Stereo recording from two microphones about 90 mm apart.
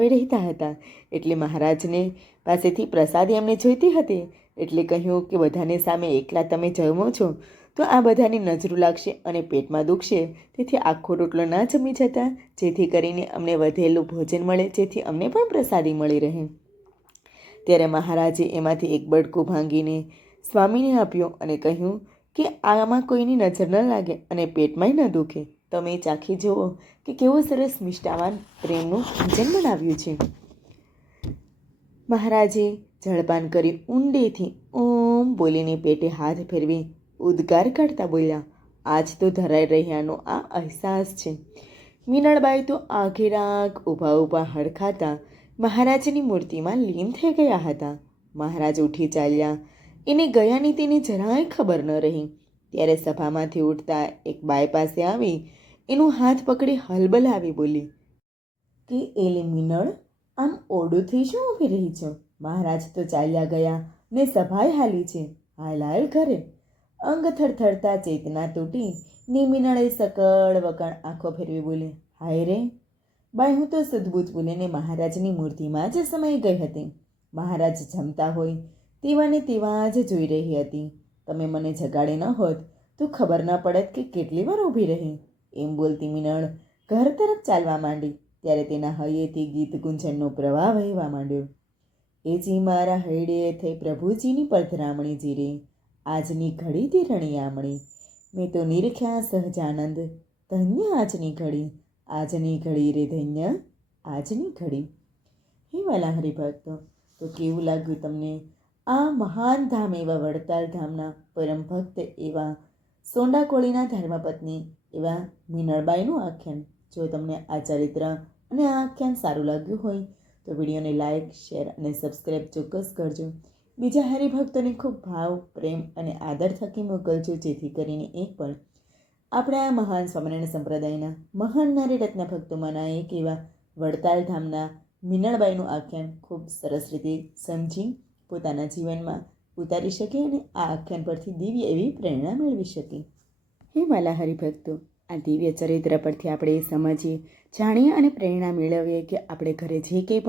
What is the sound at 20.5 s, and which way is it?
A woman's voice, 55° right (ahead or behind).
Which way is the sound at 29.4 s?
30° right (ahead or behind).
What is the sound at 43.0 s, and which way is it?
A woman's voice, 75° right (ahead or behind).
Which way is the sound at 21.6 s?
60° right (ahead or behind).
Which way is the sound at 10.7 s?
55° right (ahead or behind).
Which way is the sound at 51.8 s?
75° right (ahead or behind).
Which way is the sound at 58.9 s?
70° right (ahead or behind).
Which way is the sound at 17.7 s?
65° right (ahead or behind).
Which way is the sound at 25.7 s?
55° right (ahead or behind).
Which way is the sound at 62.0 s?
85° right.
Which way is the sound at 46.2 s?
45° right (ahead or behind).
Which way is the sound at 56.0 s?
45° right (ahead or behind).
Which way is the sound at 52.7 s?
70° right (ahead or behind).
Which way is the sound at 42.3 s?
60° right (ahead or behind).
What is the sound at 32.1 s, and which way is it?
A woman's voice, 45° right (ahead or behind).